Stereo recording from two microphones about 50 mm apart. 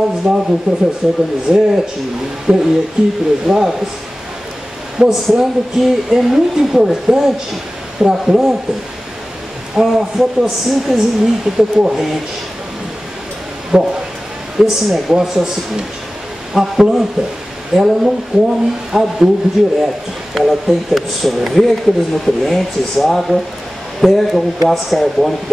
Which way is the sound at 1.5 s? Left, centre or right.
Centre.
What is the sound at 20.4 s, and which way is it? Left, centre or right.
Speech, centre.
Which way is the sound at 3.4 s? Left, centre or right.
Centre.